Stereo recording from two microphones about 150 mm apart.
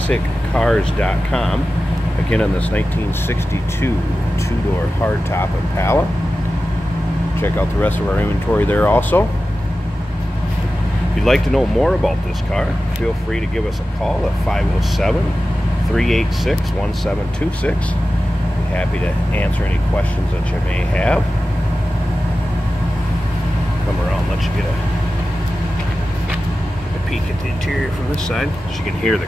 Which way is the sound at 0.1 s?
5° left (ahead or behind).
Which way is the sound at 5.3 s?
15° left (ahead or behind).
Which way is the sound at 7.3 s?
15° left (ahead or behind).